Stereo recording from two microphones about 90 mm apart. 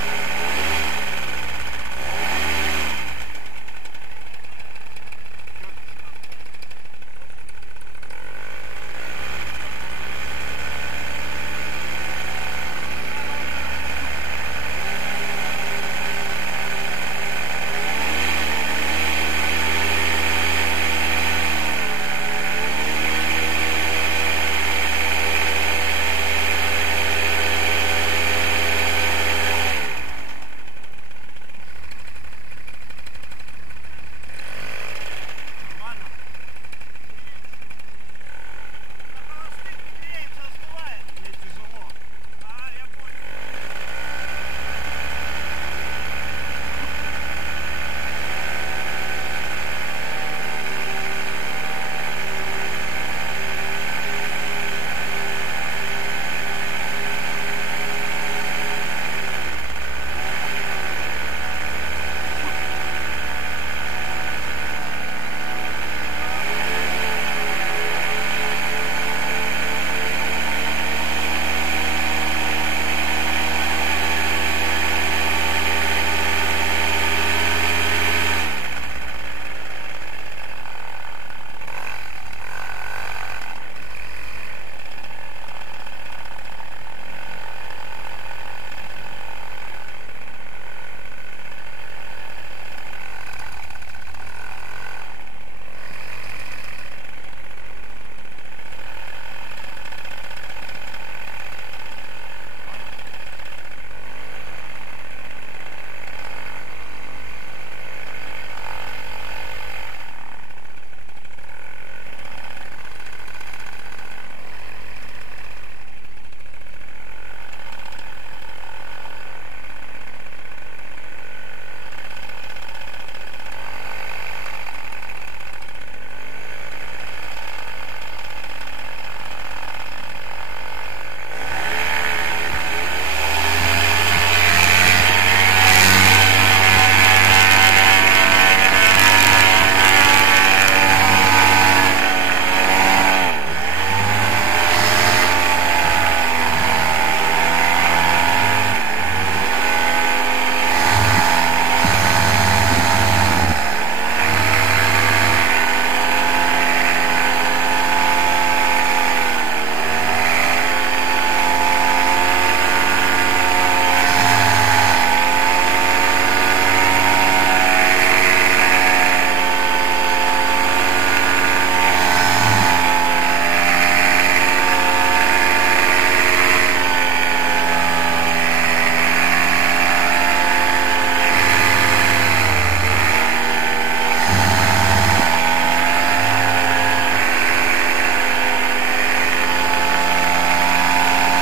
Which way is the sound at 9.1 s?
25° right (ahead or behind).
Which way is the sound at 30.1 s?
25° right (ahead or behind).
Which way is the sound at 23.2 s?
30° right (ahead or behind).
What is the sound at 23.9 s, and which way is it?
Engine, 25° right (ahead or behind).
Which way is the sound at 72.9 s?
25° right (ahead or behind).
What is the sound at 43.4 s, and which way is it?
Vehicle, 30° right (ahead or behind).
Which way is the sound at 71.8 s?
30° right (ahead or behind).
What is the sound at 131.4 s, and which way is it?
Vehicle, 25° right (ahead or behind).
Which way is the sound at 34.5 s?
25° right (ahead or behind).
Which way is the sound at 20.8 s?
25° right (ahead or behind).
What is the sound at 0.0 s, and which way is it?
Engine, 25° right (ahead or behind).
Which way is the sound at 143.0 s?
25° right (ahead or behind).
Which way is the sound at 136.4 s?
30° right (ahead or behind).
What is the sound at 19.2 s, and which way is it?
Engine, 30° right (ahead or behind).